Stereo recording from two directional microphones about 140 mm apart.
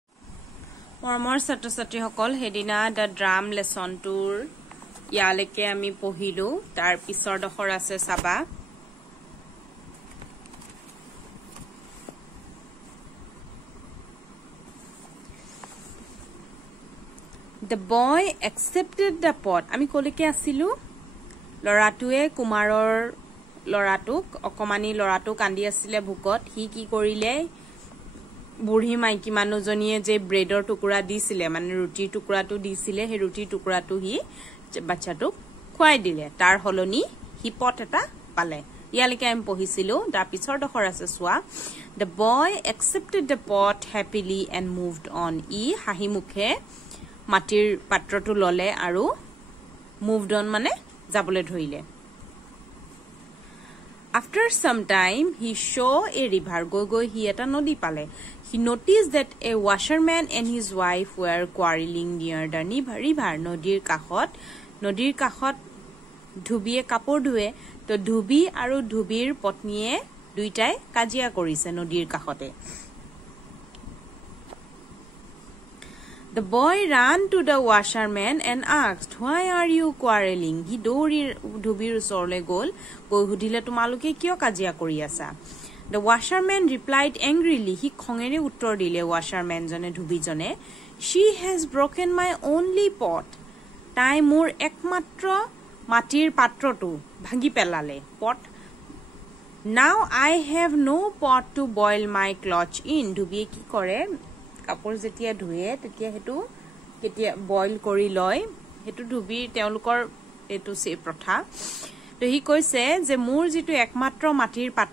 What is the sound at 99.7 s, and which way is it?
A woman's voice, 5° left (ahead or behind).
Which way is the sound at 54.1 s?
5° right (ahead or behind).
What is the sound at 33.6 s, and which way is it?
A woman's voice, 15° left (ahead or behind).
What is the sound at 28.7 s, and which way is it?
Speech, 5° left (ahead or behind).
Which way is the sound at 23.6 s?
Centre (ahead or behind).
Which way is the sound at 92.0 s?
Centre (ahead or behind).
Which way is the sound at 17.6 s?
5° left (ahead or behind).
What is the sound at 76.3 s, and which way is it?
A woman's voice, 5° left (ahead or behind).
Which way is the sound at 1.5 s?
Centre (ahead or behind).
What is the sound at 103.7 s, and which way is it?
Speech, 10° right (ahead or behind).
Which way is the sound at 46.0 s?
5° left (ahead or behind).